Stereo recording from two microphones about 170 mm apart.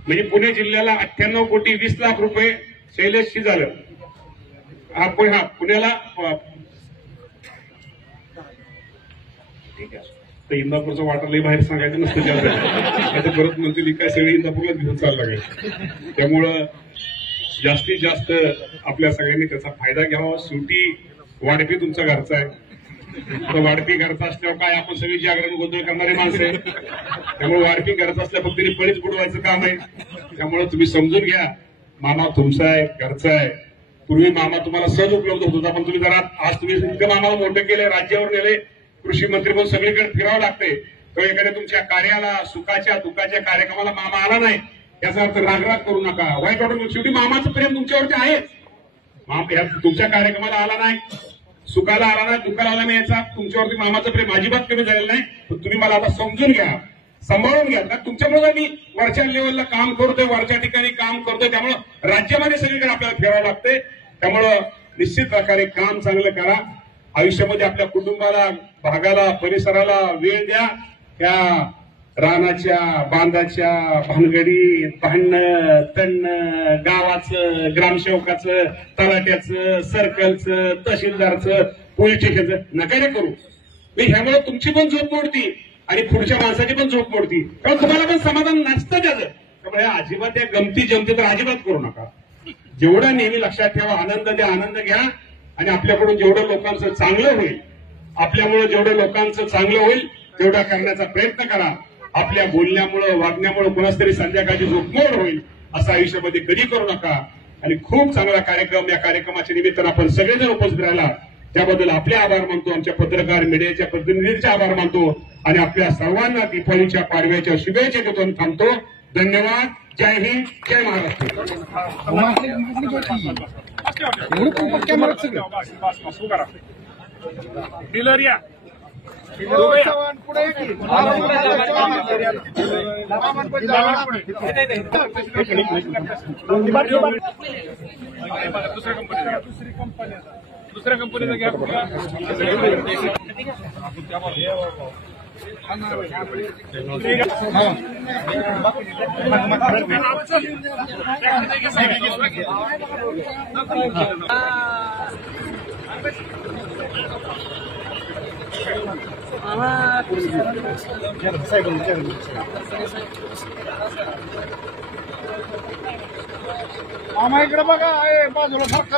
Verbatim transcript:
म्हणजे पुणे जिल्ह्याला अठ्ठ्याण्णव कोटी वीस लाख रुपये शैलेशशी झालं. हा हा पुण्याला ठीक आहे. तर इंदापूरचं वाटरलंही बाहेर सांगायचं नसतं त्याला, आता परत म्हणतील काय सगळे इंदापूरलाच घेऊन चाललं लागेल. त्यामुळं जास्तीत जास्त आपल्या सगळ्यांनी त्याचा फायदा घ्यावा. शेवटी वाढपी तुमचा घरचा आहे, तर वाढपी घरचा असल्यावर काय आपण सगळी जागरण गोंधळ करणारी माणसं आहे. त्यामुळे वाढपी घरचा असल्या फक्त पळीच बुडवायचं काम आहे. त्यामुळे तुम्ही समजून घ्या, मामा तुमचा आहे, घरचा आहे. पूर्वी मामा तुम्हाला सहज उपलब्ध होत होता, पण तुम्ही जरा आज तुम्ही इतकं मामाला मोठं केलं, राज्यावर नेले, कृषी मंत्री म्हणून सगळीकडे फिरावं लागते. तो एखाद्या तुमच्या कार्याला, सुखाच्या दुःखाच्या कार्यक्रमाला मामा आला नाही याचा अर्थ रागराग करू नका, वाईट वाटून. शेवटी मामाचं प्रेम तुमच्यावरती आहेच. तुमच्या कार्यक्रमाला आला नाही, सुखाला आला नाही, दुःखाला आला नाही, याचा तुमच्यावरती मामाचं प्रेम अजिबात कमी झालेलं नाही. पण तुम्ही मला आता समजून घ्या, सांभाळून घ्या. कारण तुमच्यामुळे मी वरच्या लेवलला काम करतोय, वरच्या ठिकाणी काम करतोय. त्यामुळं राज्यामध्ये सगळीकडे आपल्याला फिरावं लागतंय. त्यामुळं निश्चित प्रकारे काम चांगलं करा. आयुष्यामध्ये आपल्या कुटुंबाला, भागाला, परिसराला वेळ द्या. त्या रानाच्या, बांधाच्या भानगडी, भांडणं, तणं, गावाचं, ग्रामसेवकाचं, तलाट्याचं, सर्कलचं, तहसीलदारचं, पोलीस स्टेशनचं नका रे करू. ह्यामुळे तुमची पण झोप मोडती आणि पुढच्या माणसाची पण झोप मोडती. कारण तुम्हाला पण समाधान नसतं त्याचं. त्यामुळे अजिबात या गमती जमती तर अजिबात करू नका. जेवढा नेहमी लक्षात ठेवा, आनंद द्या, आनंद घ्या. आणि आपल्याकडून जेवढं लोकांचं चांगलं होईल, आपल्यामुळे जेवढं लोकांचं चांगलं होईल तेवढा करण्याचा प्रयत्न करा. आपल्या बोलण्यामुळं, वागण्यामुळं कोणाच तरी संध्याकाळची झोपमोड होईल असं आयुष्यामध्ये कधी करू नका. आणि खूप चांगला कार्यक्रम, या कार्यक्रमाच्या निमित्तानं आपण सगळेजण उपस्थित राहिला त्याबद्दल आपले आभार मानतो. आमच्या पत्रकार मीडियाच्या प्रतिनिधींचे आभार मानतो आणि आपल्या सर्वांना दीपावलीच्या, पाडव्याच्या शुभेच्छा देतो थांबतो. धन्यवाद. जय हिंद, जय महाराष्ट्र. डिलरिया पुढे दुसऱ्या कंपनी दुसऱ्या कंपनीचा घ्या. आम्हा इकडे बघा बाजूला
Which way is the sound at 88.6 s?
65° left (ahead or behind).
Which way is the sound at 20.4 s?
75° left (ahead or behind).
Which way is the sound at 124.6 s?
25° right (ahead or behind).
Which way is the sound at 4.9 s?
65° left (ahead or behind).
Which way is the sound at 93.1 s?
65° left (ahead or behind).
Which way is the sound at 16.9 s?
45° left (ahead or behind).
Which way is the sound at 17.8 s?
55° left (ahead or behind).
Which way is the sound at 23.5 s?
70° left (ahead or behind).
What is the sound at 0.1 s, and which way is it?
A man's voice, 60° left (ahead or behind).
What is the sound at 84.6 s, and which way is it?
A man's voice, 65° left (ahead or behind).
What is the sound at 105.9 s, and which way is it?
A man's voice, 65° left (ahead or behind).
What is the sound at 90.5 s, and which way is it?
A man's voice, 60° left (ahead or behind).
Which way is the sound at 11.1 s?
65° left (ahead or behind).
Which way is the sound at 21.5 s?
70° left (ahead or behind).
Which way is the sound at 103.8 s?
35° left (ahead or behind).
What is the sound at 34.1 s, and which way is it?
A man's voice, 70° left (ahead or behind).